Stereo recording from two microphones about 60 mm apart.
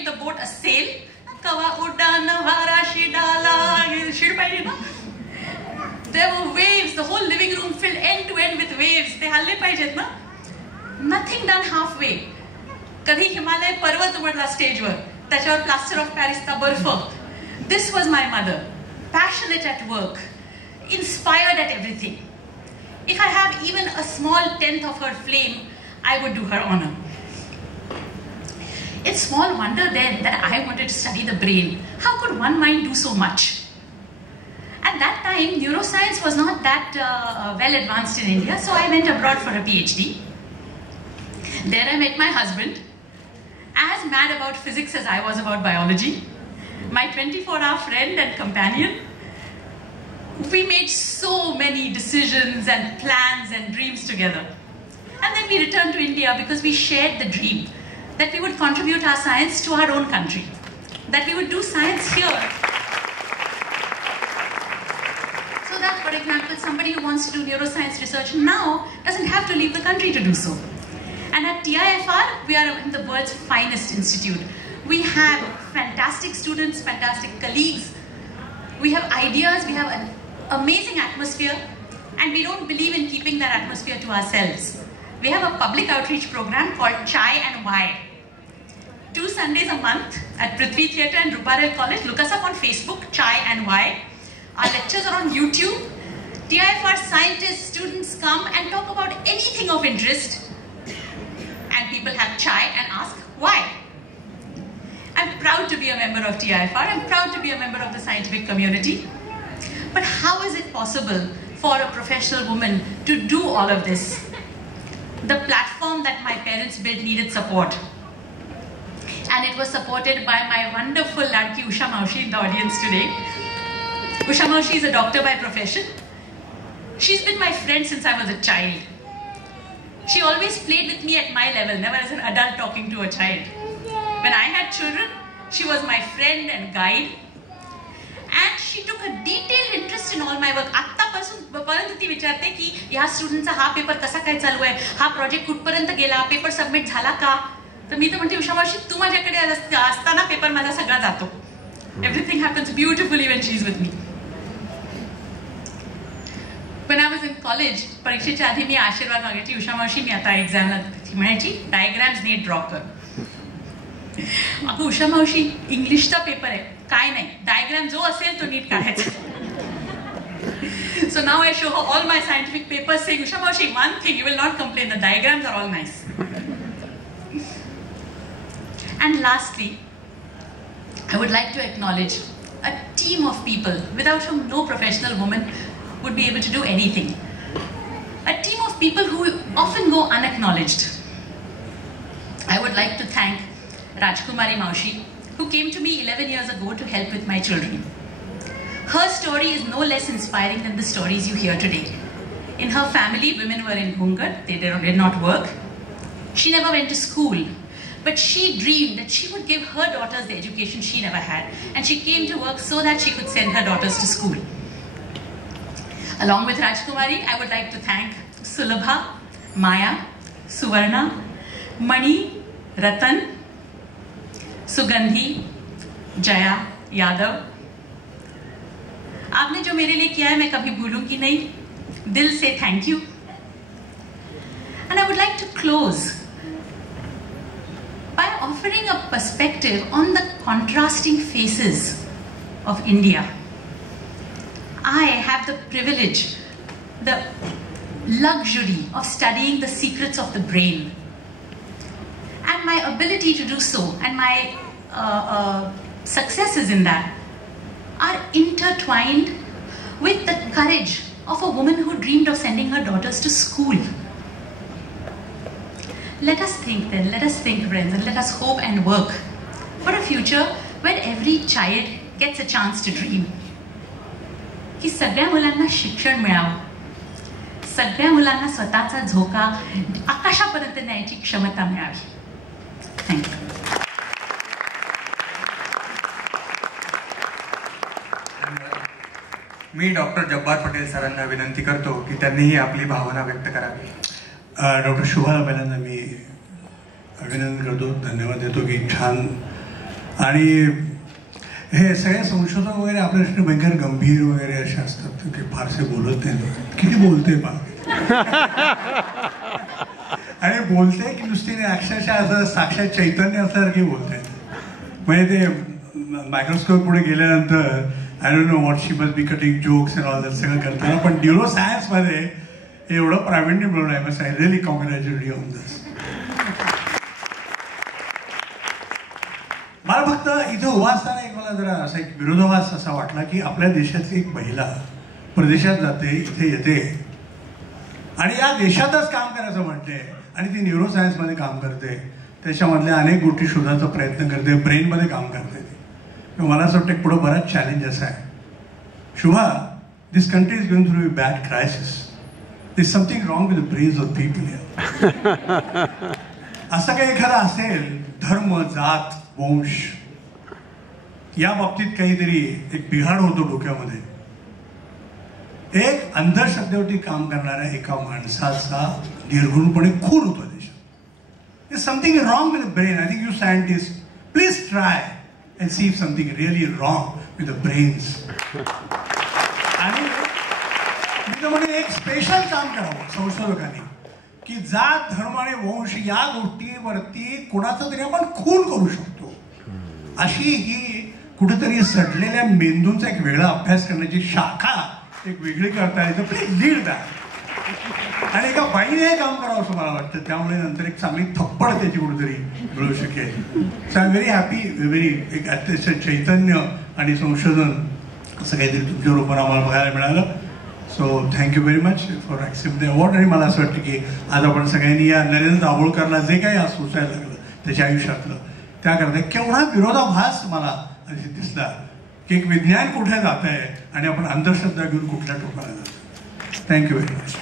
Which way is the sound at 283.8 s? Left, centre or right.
Right.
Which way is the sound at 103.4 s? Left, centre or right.
Right.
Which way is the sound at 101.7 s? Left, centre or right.
Right.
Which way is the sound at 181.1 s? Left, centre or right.
Right.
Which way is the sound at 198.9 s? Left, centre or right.
Right.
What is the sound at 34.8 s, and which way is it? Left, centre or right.
A woman's voice, right.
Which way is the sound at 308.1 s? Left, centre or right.
Centre.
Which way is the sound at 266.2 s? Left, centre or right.
Right.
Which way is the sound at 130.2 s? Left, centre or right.
Right.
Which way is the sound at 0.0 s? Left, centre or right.
Right.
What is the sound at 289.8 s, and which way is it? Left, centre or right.
A man's voice, right.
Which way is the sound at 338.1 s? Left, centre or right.
Right.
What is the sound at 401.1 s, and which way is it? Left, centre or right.
A man's voice, right.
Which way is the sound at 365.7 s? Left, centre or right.
Right.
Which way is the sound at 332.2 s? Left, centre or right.
Right.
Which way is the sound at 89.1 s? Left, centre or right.
Right.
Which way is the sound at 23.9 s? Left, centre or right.
Right.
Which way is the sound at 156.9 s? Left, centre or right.
Right.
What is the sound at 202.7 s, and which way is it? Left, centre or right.
A woman's voice, right.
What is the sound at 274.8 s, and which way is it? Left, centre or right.
A woman's voice, right.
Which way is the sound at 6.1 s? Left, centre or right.
Right.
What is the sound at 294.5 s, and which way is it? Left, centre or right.
A man's voice, right.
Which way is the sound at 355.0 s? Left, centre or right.
Centre.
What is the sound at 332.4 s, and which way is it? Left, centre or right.
A man's voice, right.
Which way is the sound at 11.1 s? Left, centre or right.
Right.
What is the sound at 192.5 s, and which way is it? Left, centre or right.
A woman's voice, right.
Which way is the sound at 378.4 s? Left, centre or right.
Right.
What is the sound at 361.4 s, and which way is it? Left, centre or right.
A man's voice, right.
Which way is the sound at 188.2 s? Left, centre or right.
Right.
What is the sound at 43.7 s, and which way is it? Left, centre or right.
A woman's voice, right.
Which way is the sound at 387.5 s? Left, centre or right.
Right.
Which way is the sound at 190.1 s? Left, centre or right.
Right.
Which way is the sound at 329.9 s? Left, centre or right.
Right.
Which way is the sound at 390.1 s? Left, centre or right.
Right.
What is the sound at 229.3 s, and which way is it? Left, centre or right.
A woman's voice, right.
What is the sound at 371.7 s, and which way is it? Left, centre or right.
A man's voice, right.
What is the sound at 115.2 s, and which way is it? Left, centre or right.
A woman's voice, right.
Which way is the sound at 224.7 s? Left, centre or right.
Right.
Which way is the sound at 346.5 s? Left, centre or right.
Right.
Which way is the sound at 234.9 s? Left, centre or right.
Right.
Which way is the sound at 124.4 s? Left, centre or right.
Right.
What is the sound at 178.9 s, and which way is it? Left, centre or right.
A woman's voice, right.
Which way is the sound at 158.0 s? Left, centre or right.
Right.